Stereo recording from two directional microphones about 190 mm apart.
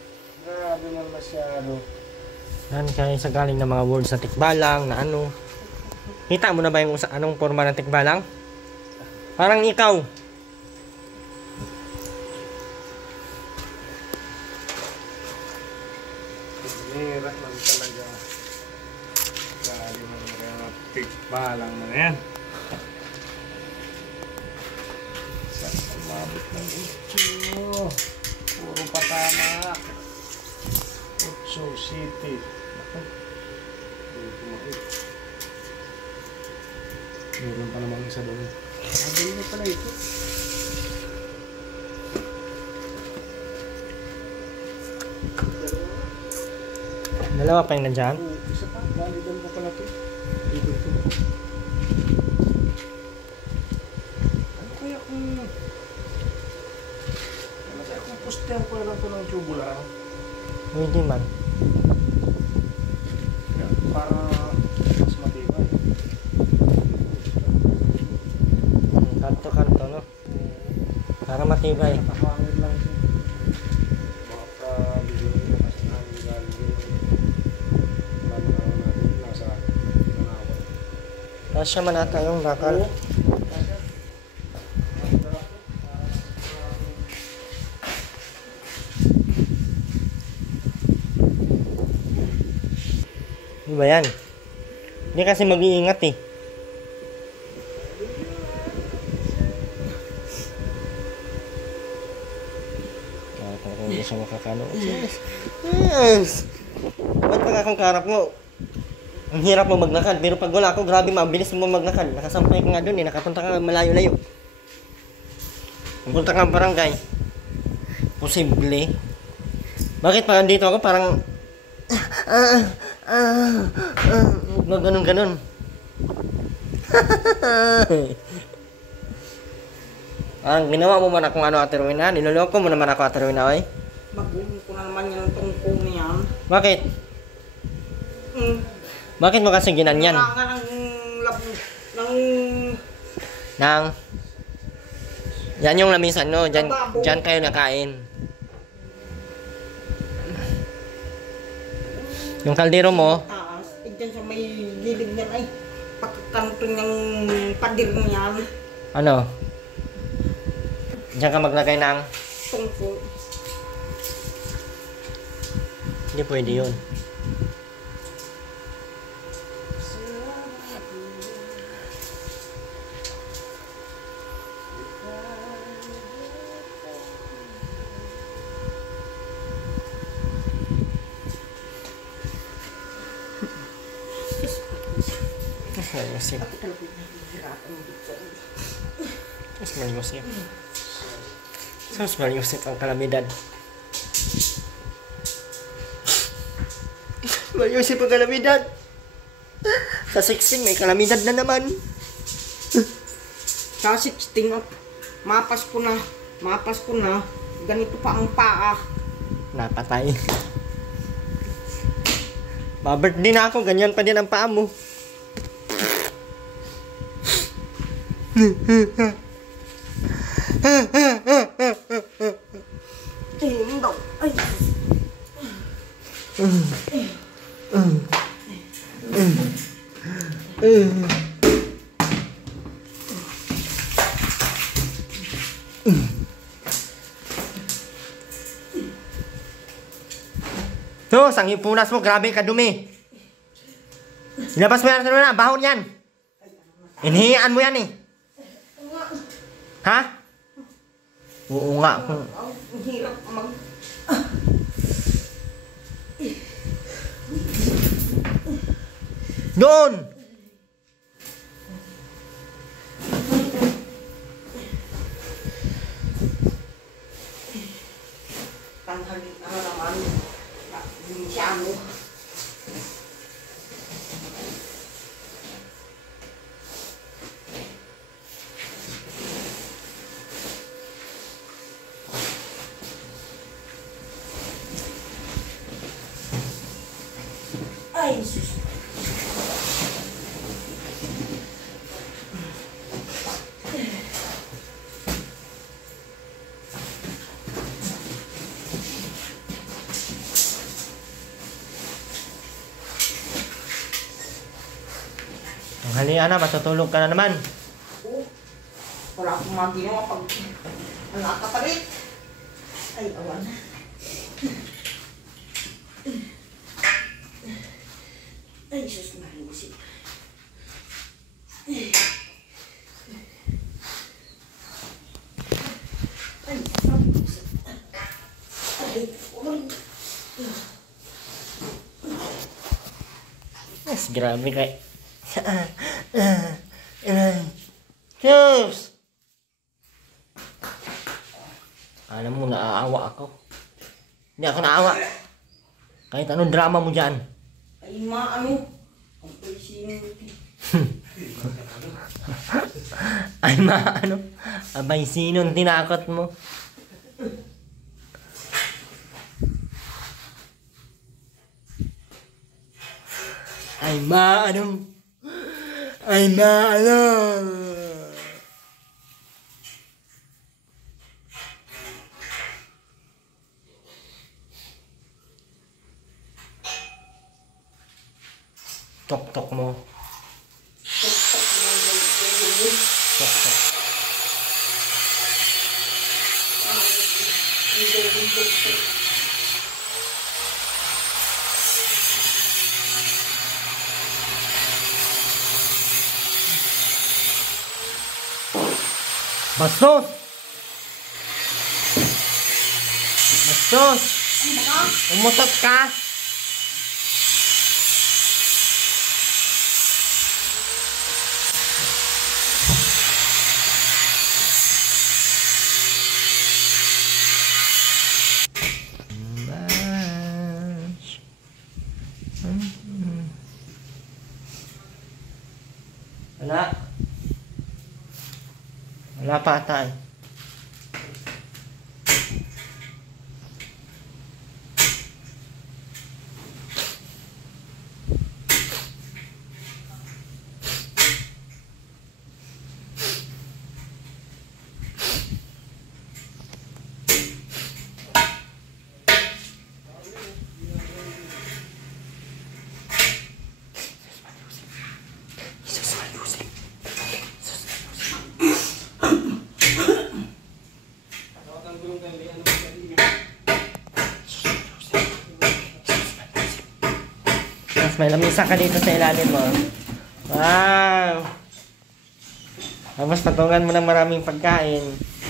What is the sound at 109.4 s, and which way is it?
Speech, 15° left (ahead or behind).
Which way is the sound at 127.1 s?
15° left (ahead or behind).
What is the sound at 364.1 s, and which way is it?
Music, 25° right (ahead or behind).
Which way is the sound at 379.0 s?
10° right (ahead or behind).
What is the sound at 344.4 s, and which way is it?
Speech, 20° right (ahead or behind).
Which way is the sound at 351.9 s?
20° right (ahead or behind).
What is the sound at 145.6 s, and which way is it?
Speech, 5° left (ahead or behind).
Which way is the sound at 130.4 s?
10° left (ahead or behind).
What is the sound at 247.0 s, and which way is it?
Speech, 10° left (ahead or behind).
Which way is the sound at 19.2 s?
5° left (ahead or behind).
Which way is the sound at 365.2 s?
25° right (ahead or behind).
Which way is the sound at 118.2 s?
25° left (ahead or behind).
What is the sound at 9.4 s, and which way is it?
Speech, 10° left (ahead or behind).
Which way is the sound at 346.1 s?
20° right (ahead or behind).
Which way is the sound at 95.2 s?
20° left (ahead or behind).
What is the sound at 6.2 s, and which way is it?
Speech, 10° left (ahead or behind).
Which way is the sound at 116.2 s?
5° left (ahead or behind).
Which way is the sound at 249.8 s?
10° left (ahead or behind).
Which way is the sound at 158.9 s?
25° left (ahead or behind).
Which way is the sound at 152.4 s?
5° right (ahead or behind).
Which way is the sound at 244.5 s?
15° left (ahead or behind).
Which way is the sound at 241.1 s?
10° left (ahead or behind).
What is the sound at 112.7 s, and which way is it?
Speech, 25° left (ahead or behind).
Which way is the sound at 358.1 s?
20° right (ahead or behind).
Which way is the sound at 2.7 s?
5° left (ahead or behind).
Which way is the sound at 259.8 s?
10° left (ahead or behind).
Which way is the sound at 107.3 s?
15° left (ahead or behind).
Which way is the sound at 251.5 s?
15° left (ahead or behind).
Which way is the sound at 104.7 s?
5° left (ahead or behind).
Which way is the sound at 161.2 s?
25° left (ahead or behind).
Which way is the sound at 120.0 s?
25° left (ahead or behind).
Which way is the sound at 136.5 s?
20° left (ahead or behind).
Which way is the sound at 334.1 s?
10° right (ahead or behind).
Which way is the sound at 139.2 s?
25° left (ahead or behind).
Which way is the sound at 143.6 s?
15° left (ahead or behind).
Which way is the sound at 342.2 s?
20° right (ahead or behind).